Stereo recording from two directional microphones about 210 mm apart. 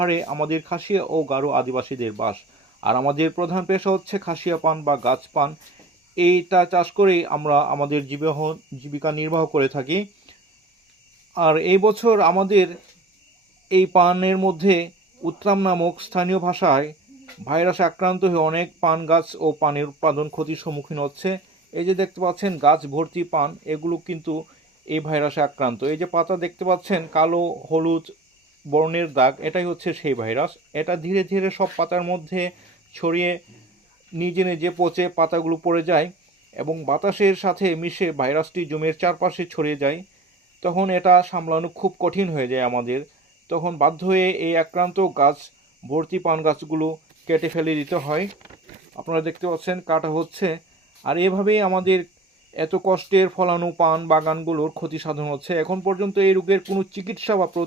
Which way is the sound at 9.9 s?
25° right (ahead or behind).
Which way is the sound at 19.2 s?
30° right (ahead or behind).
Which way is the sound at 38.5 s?
30° right (ahead or behind).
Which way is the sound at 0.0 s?
25° right (ahead or behind).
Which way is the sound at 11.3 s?
25° right (ahead or behind).